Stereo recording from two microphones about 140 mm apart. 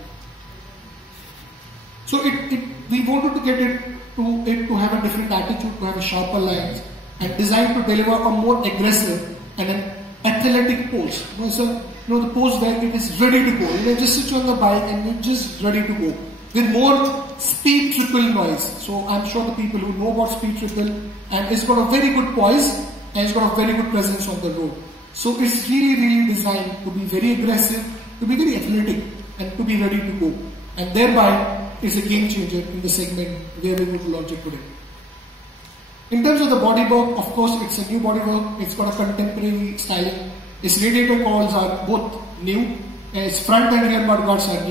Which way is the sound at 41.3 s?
45° right (ahead or behind).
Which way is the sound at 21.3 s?
45° right (ahead or behind).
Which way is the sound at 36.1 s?
45° right (ahead or behind).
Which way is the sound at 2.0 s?
50° right (ahead or behind).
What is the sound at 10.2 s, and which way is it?
A woman's voice, 45° right (ahead or behind).